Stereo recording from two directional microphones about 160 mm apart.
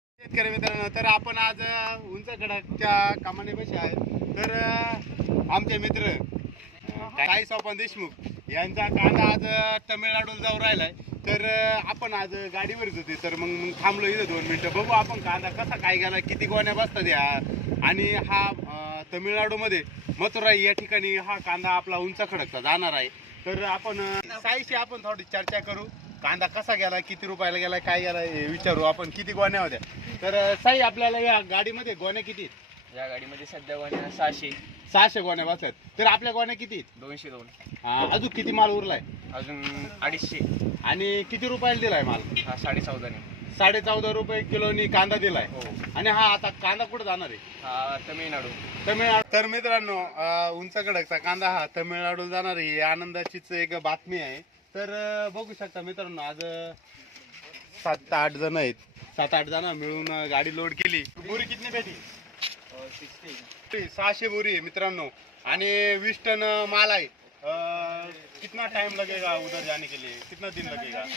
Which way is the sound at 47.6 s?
10° right (ahead or behind).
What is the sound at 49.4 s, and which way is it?
Speech, 15° right (ahead or behind).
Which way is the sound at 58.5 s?
40° left (ahead or behind).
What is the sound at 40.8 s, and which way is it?
Speech, 45° left (ahead or behind).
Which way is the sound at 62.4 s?
35° right (ahead or behind).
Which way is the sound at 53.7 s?
Centre (ahead or behind).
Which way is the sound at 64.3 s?
55° right (ahead or behind).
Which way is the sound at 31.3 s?
55° left (ahead or behind).